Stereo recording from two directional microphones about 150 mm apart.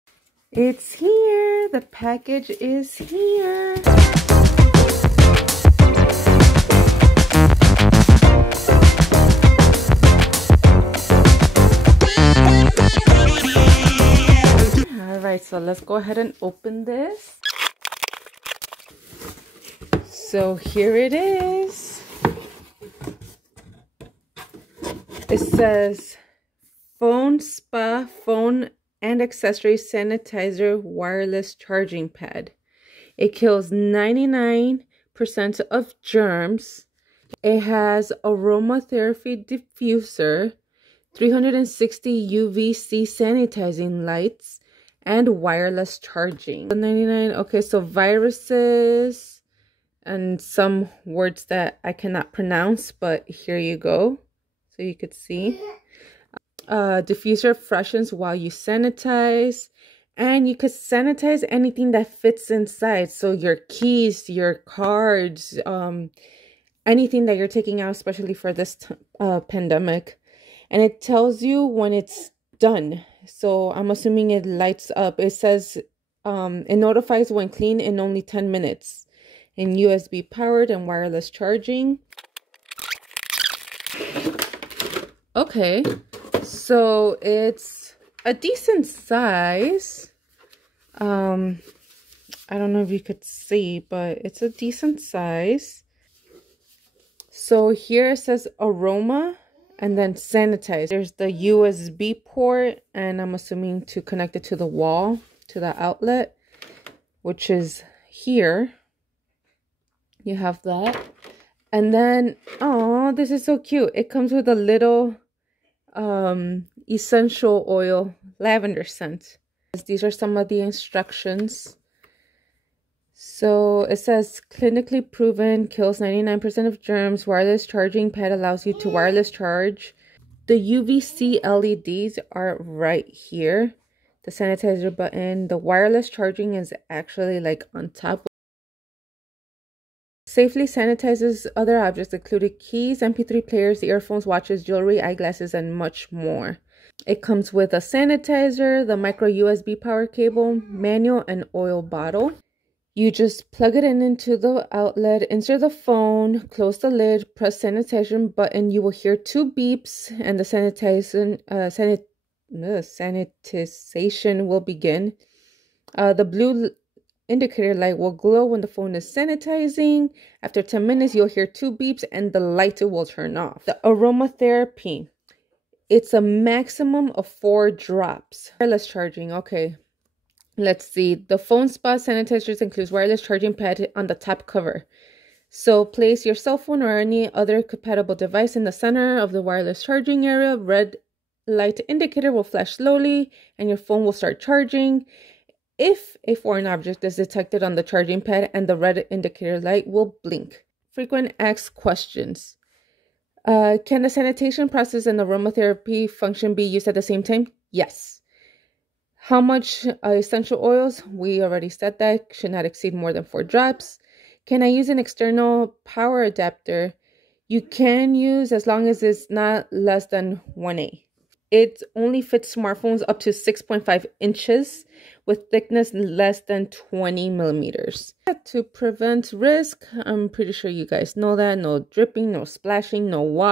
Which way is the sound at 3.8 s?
Centre (ahead or behind).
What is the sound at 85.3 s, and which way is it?
Speech, 35° right (ahead or behind).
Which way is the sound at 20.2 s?
5° right (ahead or behind).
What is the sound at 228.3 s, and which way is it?
Speech, 20° right (ahead or behind).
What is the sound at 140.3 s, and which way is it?
Speech, 15° right (ahead or behind).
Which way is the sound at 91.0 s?
5° right (ahead or behind).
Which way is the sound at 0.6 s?
15° right (ahead or behind).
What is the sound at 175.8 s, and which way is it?
Speech, 20° right (ahead or behind).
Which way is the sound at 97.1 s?
20° right (ahead or behind).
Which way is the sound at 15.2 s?
10° right (ahead or behind).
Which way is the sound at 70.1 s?
25° right (ahead or behind).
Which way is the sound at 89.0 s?
15° right (ahead or behind).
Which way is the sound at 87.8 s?
Centre (ahead or behind).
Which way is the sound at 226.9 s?
25° right (ahead or behind).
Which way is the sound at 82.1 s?
Centre (ahead or behind).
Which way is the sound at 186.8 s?
20° right (ahead or behind).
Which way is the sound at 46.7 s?
25° right (ahead or behind).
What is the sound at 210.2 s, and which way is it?
Speech, 25° right (ahead or behind).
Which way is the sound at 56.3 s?
20° right (ahead or behind).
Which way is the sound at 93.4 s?
5° right (ahead or behind).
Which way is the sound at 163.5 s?
20° right (ahead or behind).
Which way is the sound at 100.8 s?
5° right (ahead or behind).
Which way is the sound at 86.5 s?
20° right (ahead or behind).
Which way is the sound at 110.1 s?
15° right (ahead or behind).